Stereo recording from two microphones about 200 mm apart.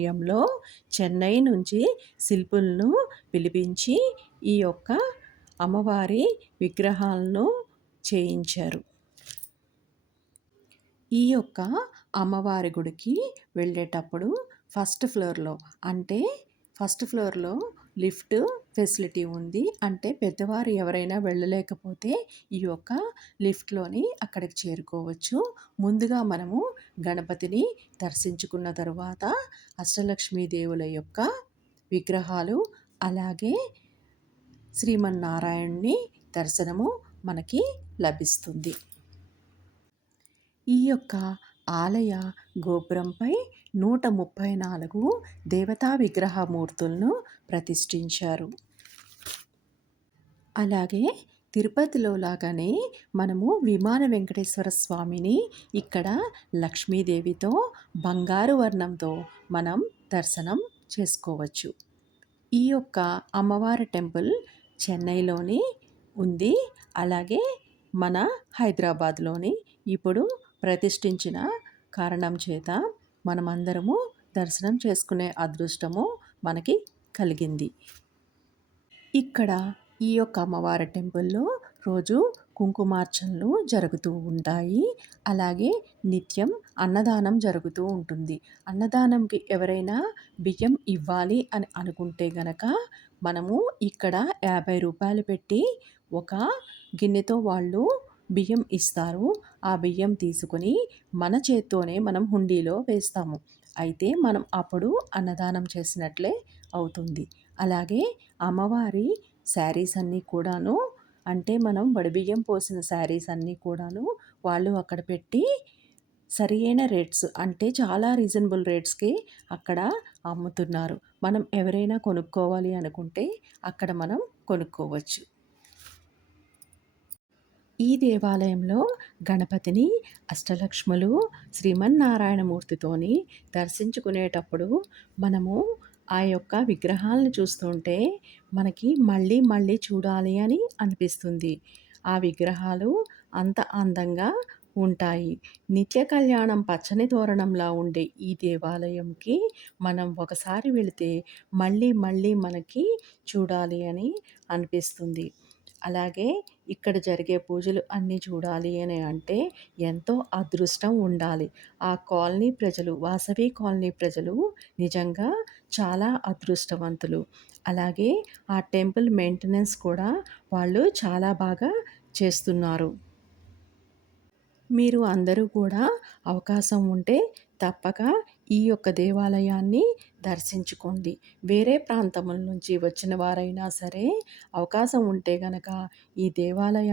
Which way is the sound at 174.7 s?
30° right (ahead or behind).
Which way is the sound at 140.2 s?
35° right (ahead or behind).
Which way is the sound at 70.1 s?
25° right (ahead or behind).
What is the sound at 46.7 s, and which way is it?
A woman's voice, 20° right (ahead or behind).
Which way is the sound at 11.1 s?
25° right (ahead or behind).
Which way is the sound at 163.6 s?
35° right (ahead or behind).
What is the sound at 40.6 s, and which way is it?
Speech, 20° right (ahead or behind).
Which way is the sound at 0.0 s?
30° right (ahead or behind).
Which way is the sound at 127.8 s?
35° right (ahead or behind).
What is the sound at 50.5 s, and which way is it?
A woman's voice, 25° right (ahead or behind).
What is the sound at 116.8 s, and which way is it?
Speech, 25° right (ahead or behind).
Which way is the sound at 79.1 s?
30° right (ahead or behind).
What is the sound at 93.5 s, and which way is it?
A woman's voice, 20° right (ahead or behind).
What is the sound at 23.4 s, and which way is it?
Speech, 20° right (ahead or behind).